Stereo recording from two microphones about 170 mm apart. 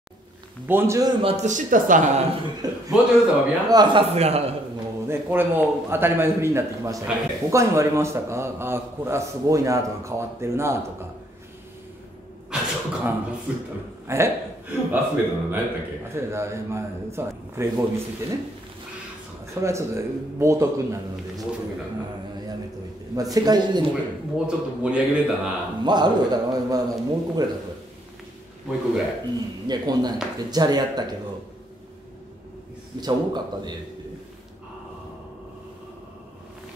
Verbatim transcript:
ボンジュール松下さん。ボンジュールさんはビアン。あ、さすが。もうね、これも当たり前の振りになってきましたけど、はい、他にもありましたか？あ、これはすごいなとか変わってるなとか。あ、そうか。忘れたな。え？忘れたの何やったっけ？忘れた。え、まあ、そうだ。プレイボーイ見せてね。それはちょっと冒涜になるので。冒涜になる。やめといて。まあ世界中でももうちょっと盛り上げれたな。まああるよ。だからまあまあもう一個ぐらいだこれ。もう一個ぐらい。うん。いやこんなんじゃれやったけどめっちゃおもろかったねって。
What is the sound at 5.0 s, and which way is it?
A man's voice, 15° right (ahead or behind).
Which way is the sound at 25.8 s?
25° right (ahead or behind).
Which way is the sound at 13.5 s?
5° right (ahead or behind).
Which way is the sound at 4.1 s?
40° right (ahead or behind).